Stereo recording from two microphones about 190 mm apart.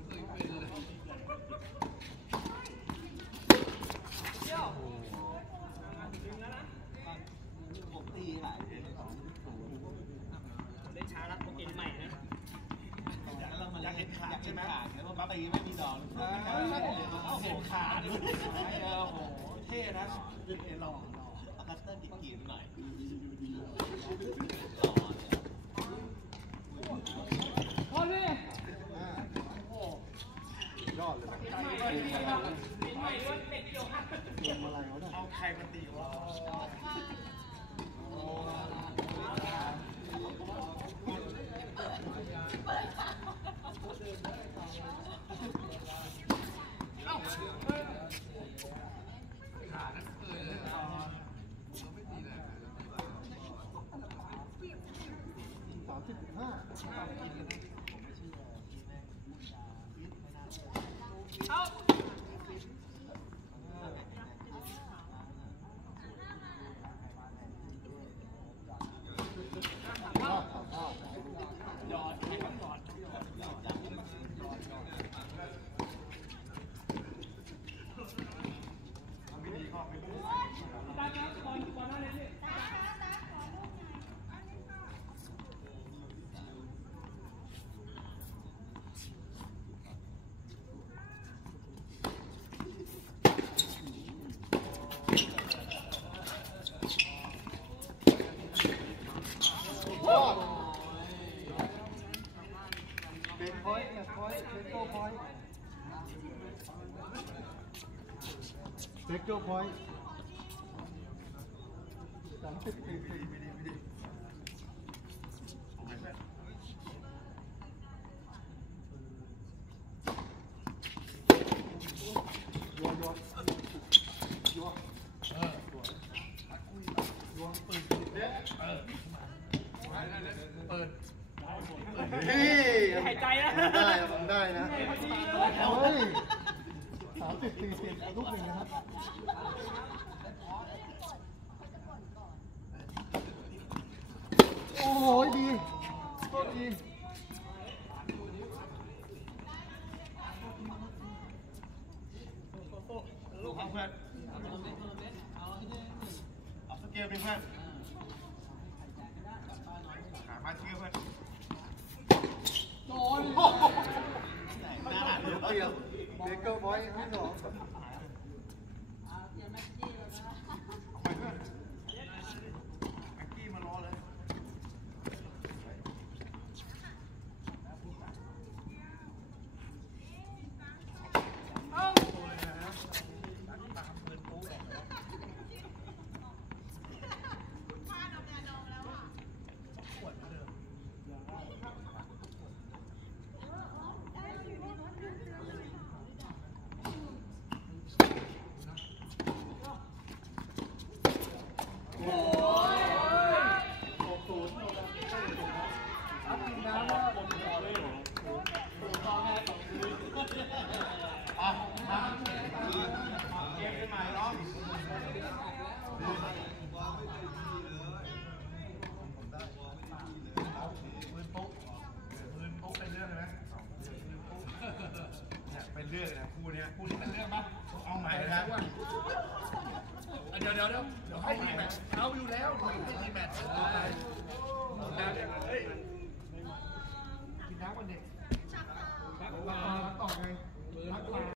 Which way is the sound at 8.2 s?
25° left (ahead or behind).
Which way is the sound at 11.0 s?
Centre (ahead or behind).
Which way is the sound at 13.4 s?
25° left (ahead or behind).